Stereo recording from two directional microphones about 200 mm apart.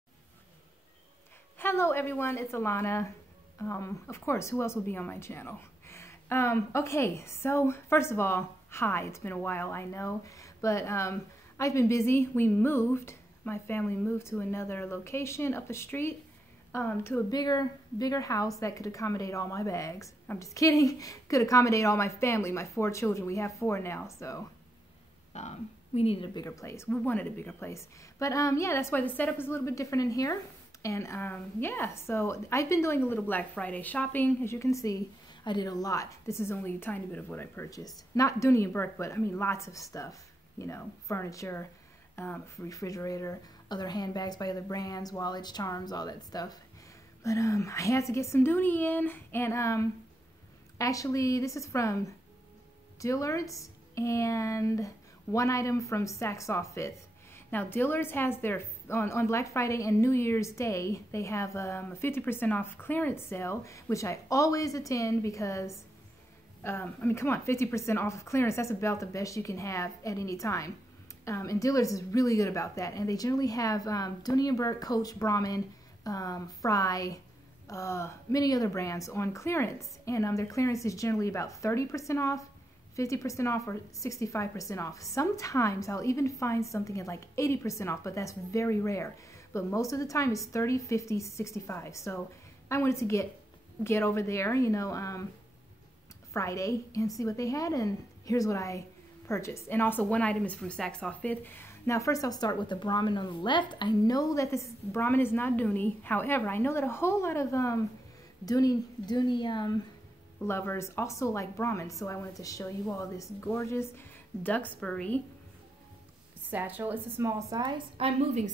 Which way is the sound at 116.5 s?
10° right (ahead or behind).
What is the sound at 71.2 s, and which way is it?
A woman's voice, 15° left (ahead or behind).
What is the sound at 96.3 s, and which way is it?
A woman's voice, 15° left (ahead or behind).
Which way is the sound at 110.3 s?
10° left (ahead or behind).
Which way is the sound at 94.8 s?
15° left (ahead or behind).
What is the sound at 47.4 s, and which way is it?
A woman's voice, 15° left (ahead or behind).